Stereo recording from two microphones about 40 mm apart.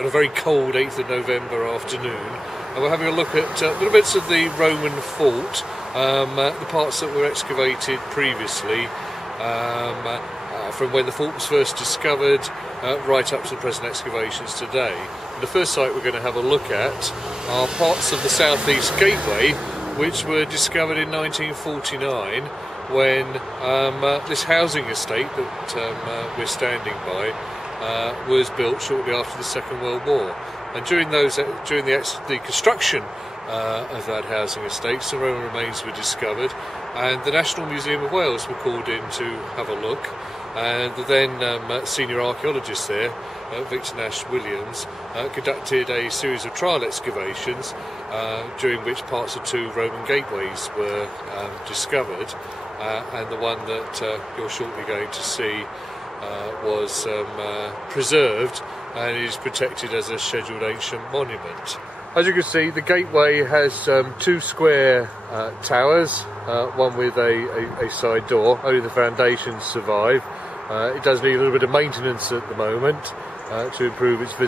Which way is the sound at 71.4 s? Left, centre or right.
Right.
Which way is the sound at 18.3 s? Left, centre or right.
Centre.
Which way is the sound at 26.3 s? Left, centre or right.
Centre.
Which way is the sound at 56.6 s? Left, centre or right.
Centre.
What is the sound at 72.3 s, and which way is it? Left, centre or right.
Speech, right.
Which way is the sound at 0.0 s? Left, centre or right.
Centre.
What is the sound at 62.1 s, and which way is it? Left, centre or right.
Speech, right.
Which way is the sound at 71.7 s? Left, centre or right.
Right.